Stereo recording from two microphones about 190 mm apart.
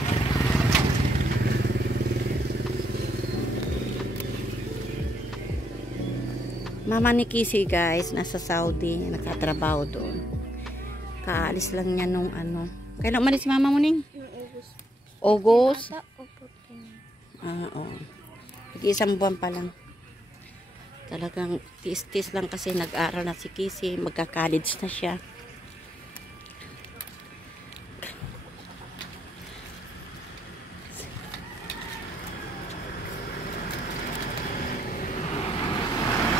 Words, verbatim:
Mama ni Kissy guys, nasa Saudi, nakatrabaho doon. Kaalis lang niya nung ano. Kailan umalis si mama mo ning? August. August? Ah, oo. Isang buwan pa lang. Talagang tis-tis lang kasi nag-aral na si Kissy. Magka-college na siya.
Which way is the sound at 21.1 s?
5° right (ahead or behind).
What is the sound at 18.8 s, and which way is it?
Speech, 20° left (ahead or behind).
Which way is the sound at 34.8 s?
45° left (ahead or behind).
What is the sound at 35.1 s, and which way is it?
Vehicle, 30° left (ahead or behind).